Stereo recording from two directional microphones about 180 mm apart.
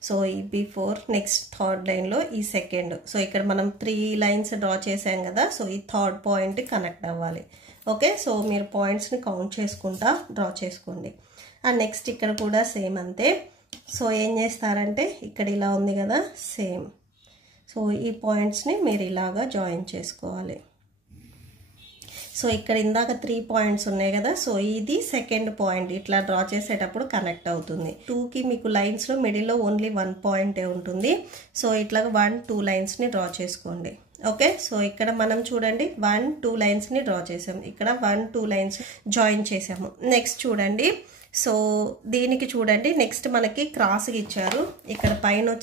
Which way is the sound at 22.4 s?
30° right (ahead or behind).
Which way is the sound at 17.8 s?
25° right (ahead or behind).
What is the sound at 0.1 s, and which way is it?
A woman's voice, 35° right (ahead or behind).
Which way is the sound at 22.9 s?
40° right (ahead or behind).